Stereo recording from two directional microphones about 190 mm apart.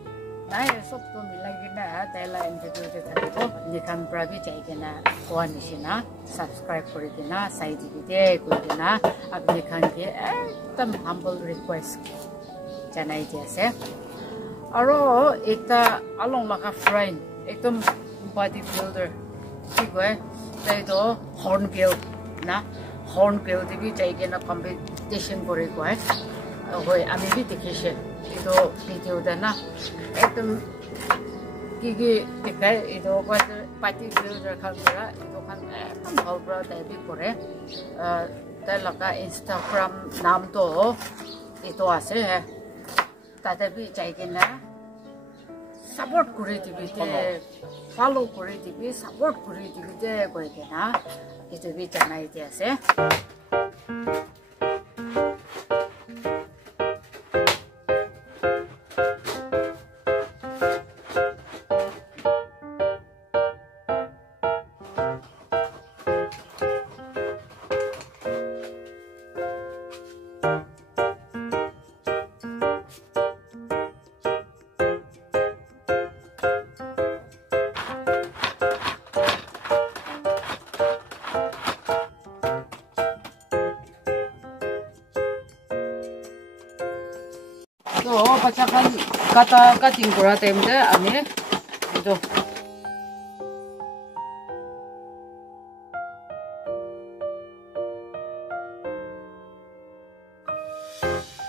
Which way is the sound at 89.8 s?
Centre (ahead or behind).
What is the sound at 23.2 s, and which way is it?
Speech, centre (ahead or behind).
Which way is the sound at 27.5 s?
10° left (ahead or behind).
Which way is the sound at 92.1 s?
10° left (ahead or behind).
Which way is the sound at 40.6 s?
5° left (ahead or behind).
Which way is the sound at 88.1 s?
15° left (ahead or behind).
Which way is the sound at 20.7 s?
10° left (ahead or behind).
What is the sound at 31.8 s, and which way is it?
A woman's voice, 10° left (ahead or behind).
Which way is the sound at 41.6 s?
10° left (ahead or behind).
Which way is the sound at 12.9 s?
15° left (ahead or behind).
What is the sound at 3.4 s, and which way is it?
Speech, 10° left (ahead or behind).